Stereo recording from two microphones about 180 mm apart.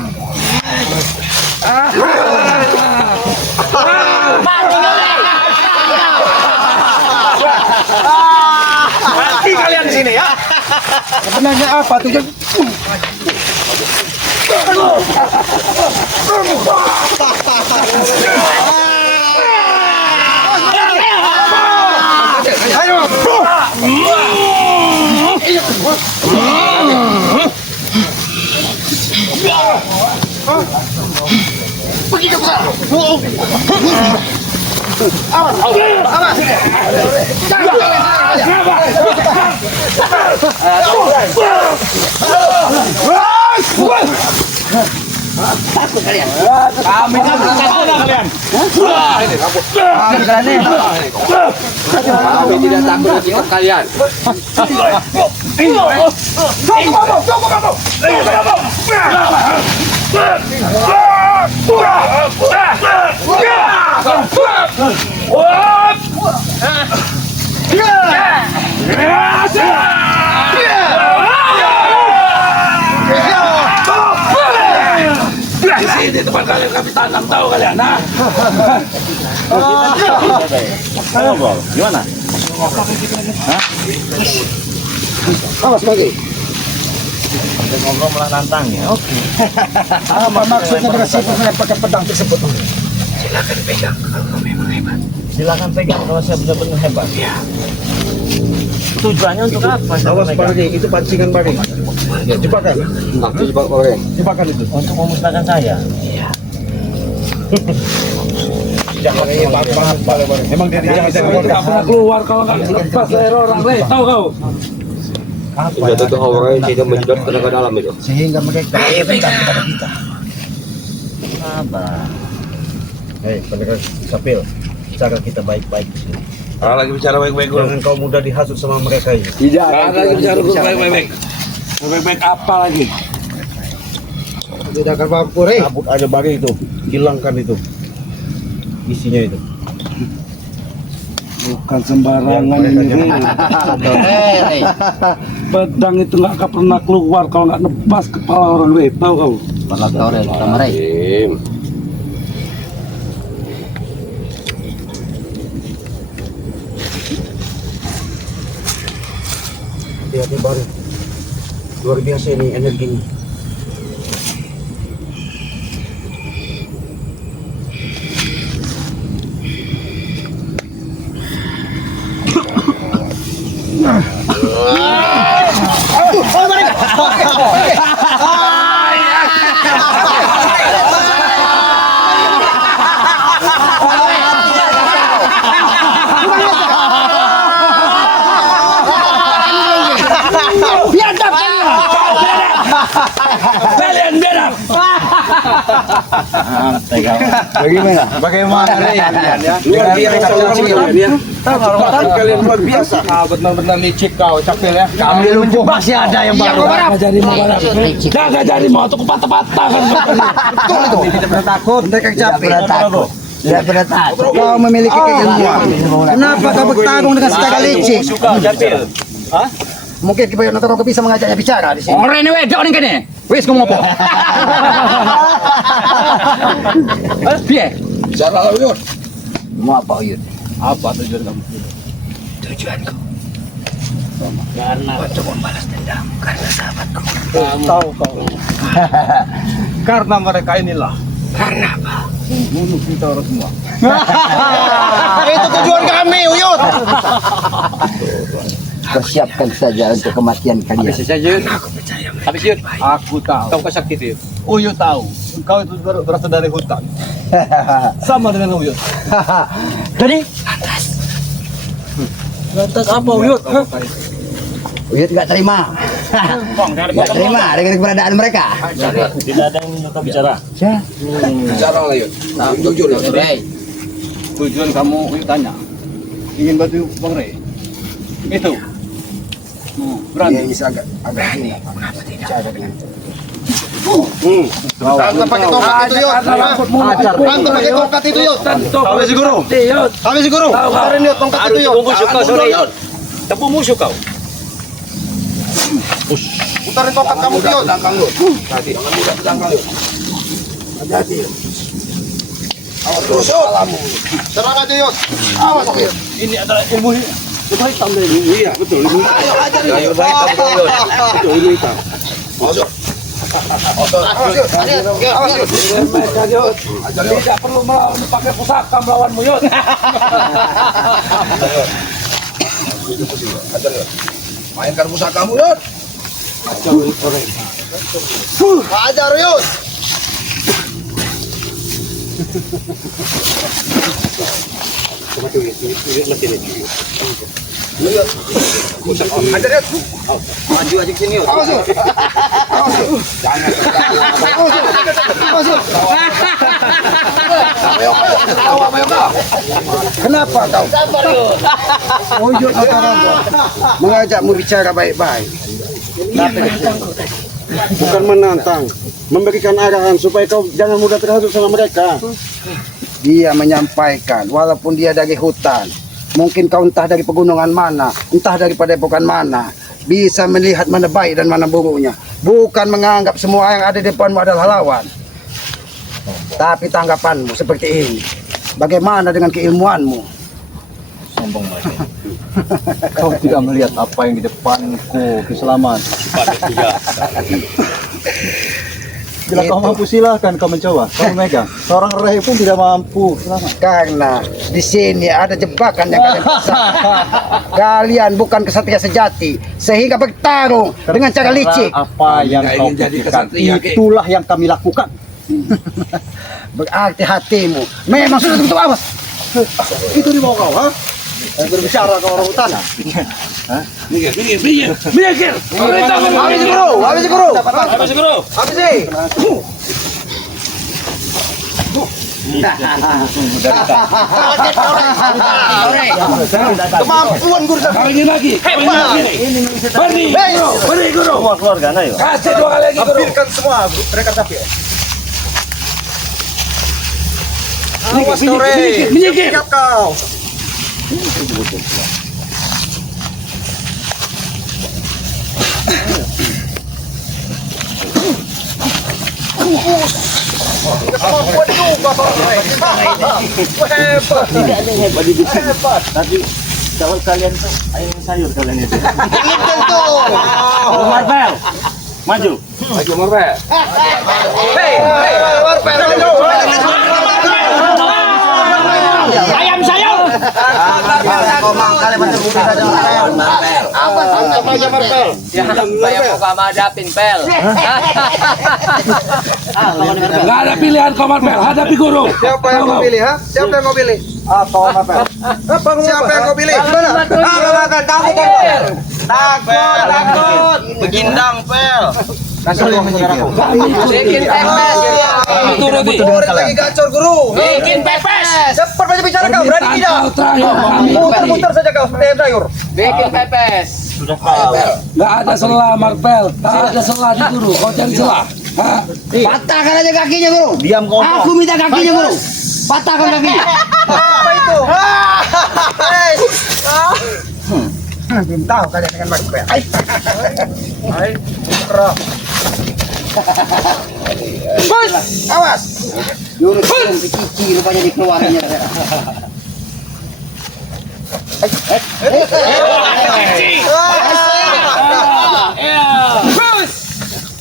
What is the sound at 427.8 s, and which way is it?
Speech, 45° left (ahead or behind).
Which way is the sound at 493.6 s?
20° left (ahead or behind).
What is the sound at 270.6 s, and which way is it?
Speech, 20° left (ahead or behind).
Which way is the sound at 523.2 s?
45° left (ahead or behind).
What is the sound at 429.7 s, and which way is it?
Speech, 30° left (ahead or behind).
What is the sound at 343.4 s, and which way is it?
Speech, 65° left (ahead or behind).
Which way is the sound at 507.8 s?
35° left (ahead or behind).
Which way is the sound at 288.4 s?
Centre (ahead or behind).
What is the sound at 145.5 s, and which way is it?
Speech, 35° left (ahead or behind).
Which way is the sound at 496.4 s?
5° left (ahead or behind).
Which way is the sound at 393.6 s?
Centre (ahead or behind).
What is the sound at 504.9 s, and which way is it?
A man's voice, 35° left (ahead or behind).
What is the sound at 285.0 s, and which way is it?
Speech, 15° right (ahead or behind).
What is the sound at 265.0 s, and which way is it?
A man's voice, 40° left (ahead or behind).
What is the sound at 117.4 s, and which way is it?
A man's voice, 25° right (ahead or behind).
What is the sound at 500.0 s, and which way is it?
Speech, 30° left (ahead or behind).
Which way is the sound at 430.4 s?
20° left (ahead or behind).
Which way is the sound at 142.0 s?
40° left (ahead or behind).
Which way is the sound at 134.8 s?
30° left (ahead or behind).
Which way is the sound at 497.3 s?
30° left (ahead or behind).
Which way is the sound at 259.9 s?
10° left (ahead or behind).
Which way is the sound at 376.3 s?
5° left (ahead or behind).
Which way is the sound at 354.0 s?
5° right (ahead or behind).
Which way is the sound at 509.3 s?
55° left (ahead or behind).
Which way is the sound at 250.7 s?
15° right (ahead or behind).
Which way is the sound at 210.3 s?
25° left (ahead or behind).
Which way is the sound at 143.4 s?
35° left (ahead or behind).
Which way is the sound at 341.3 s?
40° left (ahead or behind).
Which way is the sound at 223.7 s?
35° left (ahead or behind).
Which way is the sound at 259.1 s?
30° left (ahead or behind).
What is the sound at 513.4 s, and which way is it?
Speech, 20° left (ahead or behind).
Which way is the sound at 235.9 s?
5° left (ahead or behind).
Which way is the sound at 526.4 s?
30° left (ahead or behind).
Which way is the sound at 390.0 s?
15° left (ahead or behind).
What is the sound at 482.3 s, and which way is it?
Speech, 5° left (ahead or behind).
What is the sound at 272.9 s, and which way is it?
Speech, 30° left (ahead or behind).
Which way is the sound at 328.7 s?
25° left (ahead or behind).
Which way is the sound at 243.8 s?
15° left (ahead or behind).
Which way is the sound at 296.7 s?
20° right (ahead or behind).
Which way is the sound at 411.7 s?
10° left (ahead or behind).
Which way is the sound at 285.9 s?
20° right (ahead or behind).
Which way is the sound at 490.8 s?
Centre (ahead or behind).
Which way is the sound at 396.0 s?
25° left (ahead or behind).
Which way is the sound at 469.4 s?
30° left (ahead or behind).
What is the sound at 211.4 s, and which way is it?
Speech, 25° right (ahead or behind).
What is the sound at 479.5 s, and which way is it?
A man's voice, 35° left (ahead or behind).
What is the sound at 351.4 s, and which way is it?
Speech, 25° left (ahead or behind).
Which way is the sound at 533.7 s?
20° left (ahead or behind).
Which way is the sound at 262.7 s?
Centre (ahead or behind).